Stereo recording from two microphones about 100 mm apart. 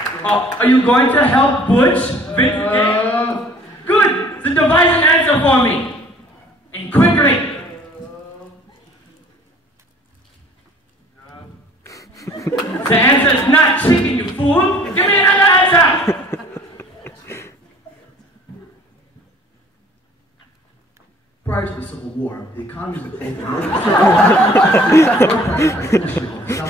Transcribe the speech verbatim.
Uh, are you going to help Butch fix the game? Good. Then devise an answer for me. And quickly. The answer is not chicken, you fool. Give me another answer. Prior to the Civil War, the economies of both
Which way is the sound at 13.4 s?
15° left (ahead or behind).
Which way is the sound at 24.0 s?
25° left (ahead or behind).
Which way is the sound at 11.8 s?
35° left (ahead or behind).